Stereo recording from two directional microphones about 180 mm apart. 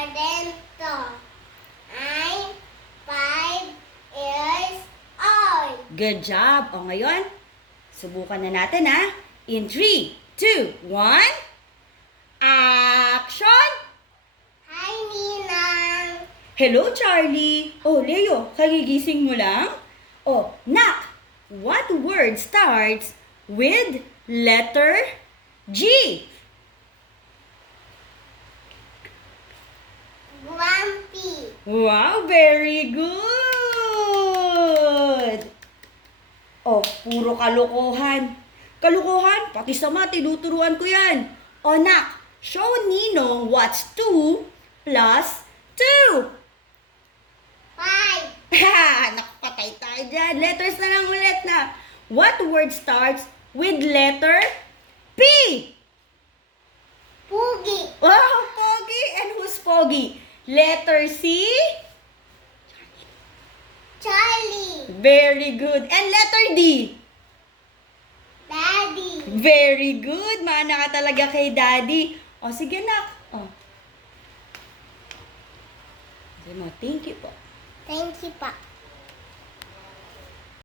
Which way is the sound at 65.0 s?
70° left (ahead or behind).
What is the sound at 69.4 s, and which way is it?
A woman's voice, 50° left (ahead or behind).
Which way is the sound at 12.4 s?
60° left (ahead or behind).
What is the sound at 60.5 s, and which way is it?
A woman's voice, 75° left (ahead or behind).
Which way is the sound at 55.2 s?
60° left (ahead or behind).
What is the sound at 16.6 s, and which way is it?
A woman's voice, 65° left (ahead or behind).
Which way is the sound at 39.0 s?
70° left (ahead or behind).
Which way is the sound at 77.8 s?
15° left (ahead or behind).